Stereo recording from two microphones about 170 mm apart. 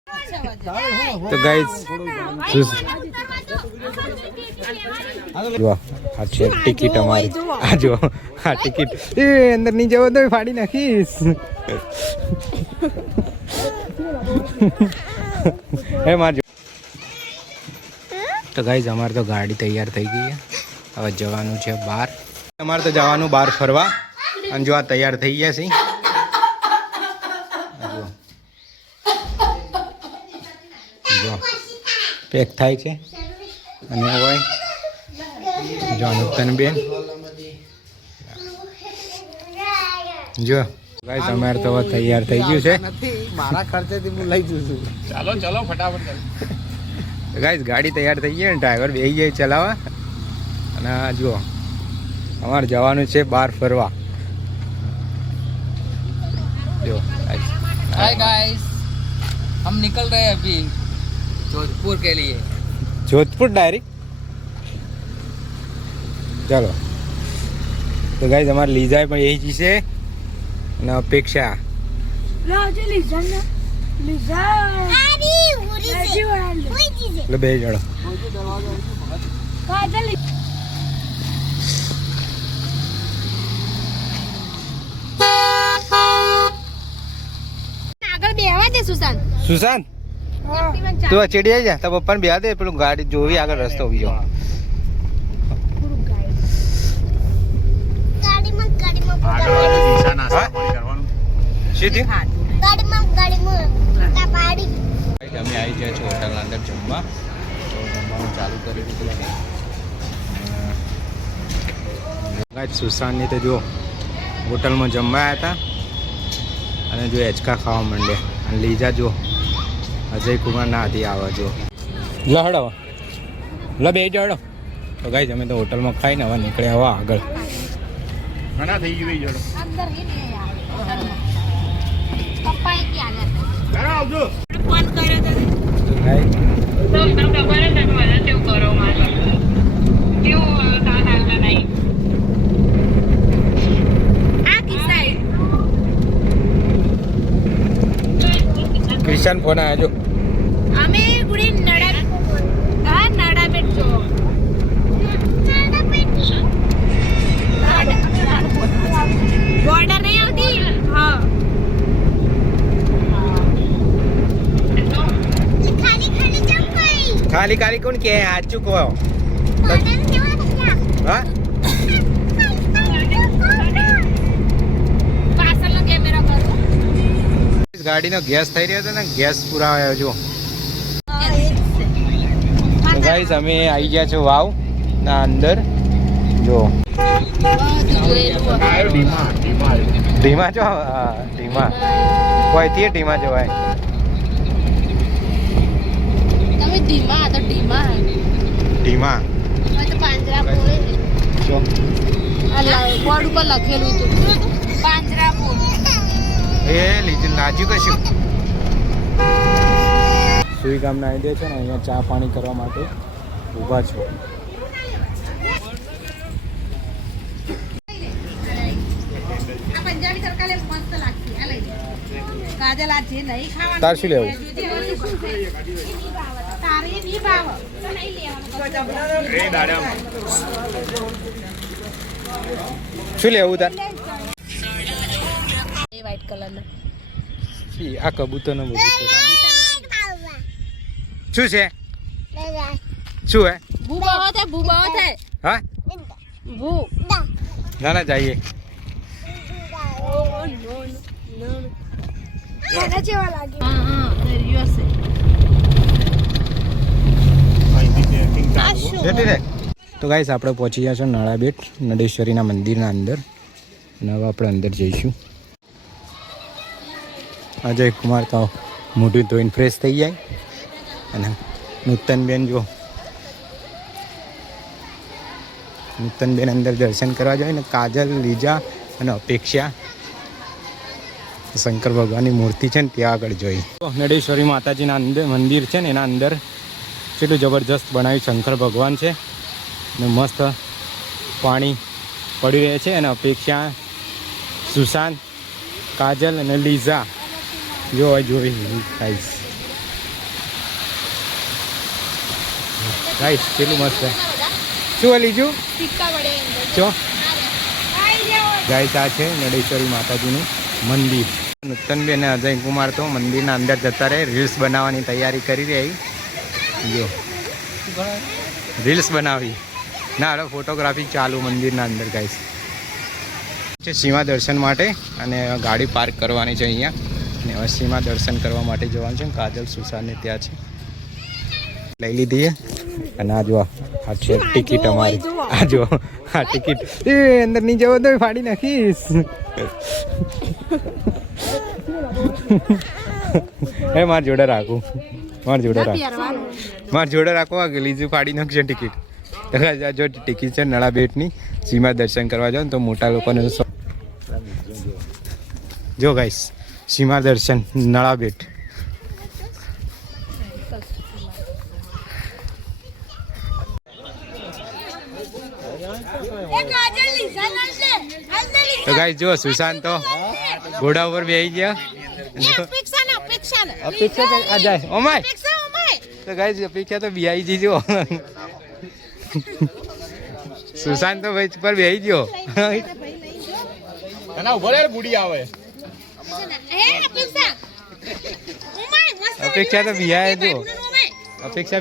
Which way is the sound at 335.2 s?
15° left (ahead or behind).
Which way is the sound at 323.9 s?
15° right (ahead or behind).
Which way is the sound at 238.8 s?
90° right.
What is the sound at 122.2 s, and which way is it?
Speech, 30° right (ahead or behind).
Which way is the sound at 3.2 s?
5° left (ahead or behind).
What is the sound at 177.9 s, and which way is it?
Speech, 25° right (ahead or behind).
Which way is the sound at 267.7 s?
20° right (ahead or behind).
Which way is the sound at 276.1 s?
10° right (ahead or behind).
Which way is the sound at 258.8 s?
70° right (ahead or behind).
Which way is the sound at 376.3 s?
5° right (ahead or behind).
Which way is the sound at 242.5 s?
45° right (ahead or behind).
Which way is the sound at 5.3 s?
35° left (ahead or behind).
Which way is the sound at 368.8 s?
20° right (ahead or behind).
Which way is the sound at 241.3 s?
15° right (ahead or behind).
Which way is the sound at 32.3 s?
35° right (ahead or behind).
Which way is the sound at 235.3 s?
20° right (ahead or behind).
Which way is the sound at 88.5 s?
40° right (ahead or behind).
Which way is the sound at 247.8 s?
5° right (ahead or behind).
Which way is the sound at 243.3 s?
10° right (ahead or behind).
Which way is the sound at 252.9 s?
Centre (ahead or behind).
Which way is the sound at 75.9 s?
90° right.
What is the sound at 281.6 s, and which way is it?
Speech, 15° right (ahead or behind).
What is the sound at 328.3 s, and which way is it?
Speech, centre (ahead or behind).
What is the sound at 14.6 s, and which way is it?
Speech, 10° right (ahead or behind).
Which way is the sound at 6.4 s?
50° left (ahead or behind).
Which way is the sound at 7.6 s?
5° right (ahead or behind).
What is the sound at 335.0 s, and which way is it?
Speech, 35° left (ahead or behind).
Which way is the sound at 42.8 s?
25° left (ahead or behind).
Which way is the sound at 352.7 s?
25° right (ahead or behind).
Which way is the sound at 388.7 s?
90° right.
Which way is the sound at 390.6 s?
90° right.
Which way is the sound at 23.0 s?
30° right (ahead or behind).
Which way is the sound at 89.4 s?
75° right (ahead or behind).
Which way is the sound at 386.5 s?
65° left (ahead or behind).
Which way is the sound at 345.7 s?
Centre (ahead or behind).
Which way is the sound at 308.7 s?
10° right (ahead or behind).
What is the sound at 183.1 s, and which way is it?
Speech, 40° right (ahead or behind).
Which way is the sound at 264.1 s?
50° right (ahead or behind).